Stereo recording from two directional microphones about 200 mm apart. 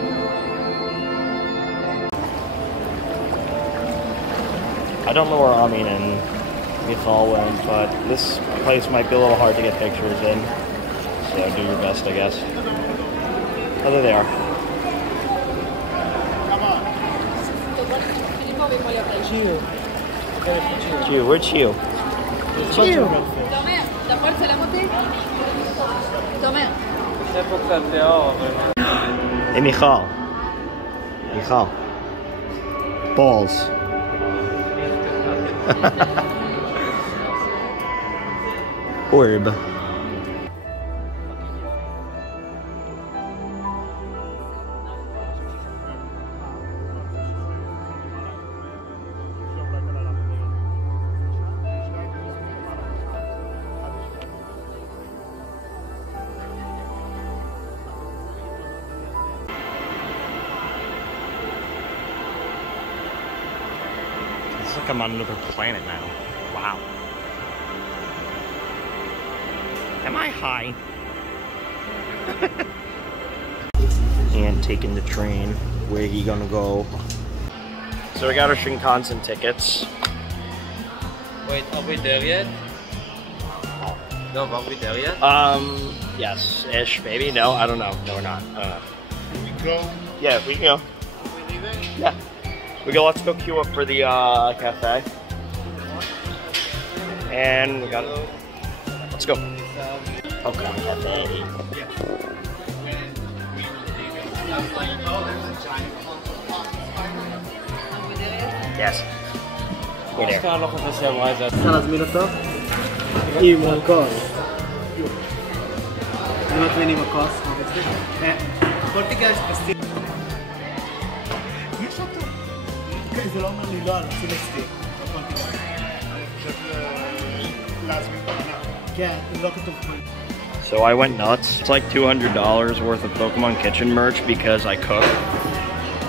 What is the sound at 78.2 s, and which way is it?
Speech, 5° left (ahead or behind).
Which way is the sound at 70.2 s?
5° left (ahead or behind).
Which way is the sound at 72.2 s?
5° left (ahead or behind).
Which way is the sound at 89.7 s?
55° left (ahead or behind).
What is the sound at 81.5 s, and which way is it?
Speech, 50° left (ahead or behind).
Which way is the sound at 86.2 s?
5° left (ahead or behind).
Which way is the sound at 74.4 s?
5° right (ahead or behind).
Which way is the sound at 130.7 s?
10° left (ahead or behind).